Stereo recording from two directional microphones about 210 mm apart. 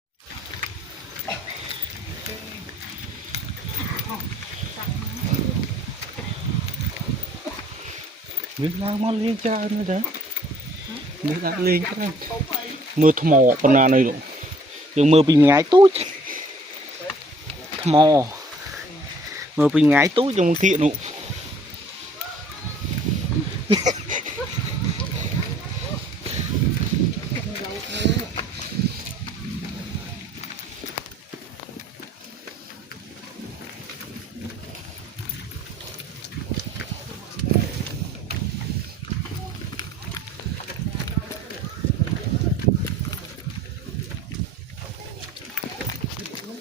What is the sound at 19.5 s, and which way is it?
Speech, 5° right (ahead or behind).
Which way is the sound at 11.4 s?
45° right (ahead or behind).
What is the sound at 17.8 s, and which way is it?
Speech, 20° right (ahead or behind).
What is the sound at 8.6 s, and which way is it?
Speech, 25° right (ahead or behind).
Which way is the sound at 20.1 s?
30° right (ahead or behind).